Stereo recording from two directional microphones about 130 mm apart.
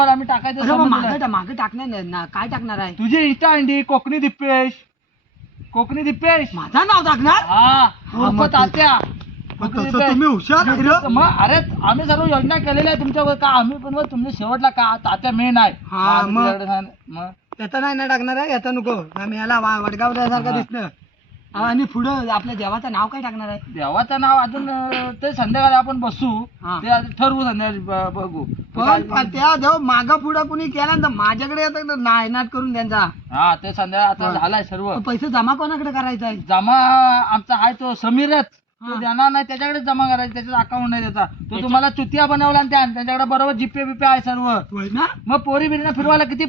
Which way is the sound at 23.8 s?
55° left (ahead or behind).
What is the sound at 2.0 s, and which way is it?
A man's voice, 45° left (ahead or behind).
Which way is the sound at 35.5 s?
45° left (ahead or behind).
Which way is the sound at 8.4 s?
70° left (ahead or behind).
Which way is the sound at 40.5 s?
70° left (ahead or behind).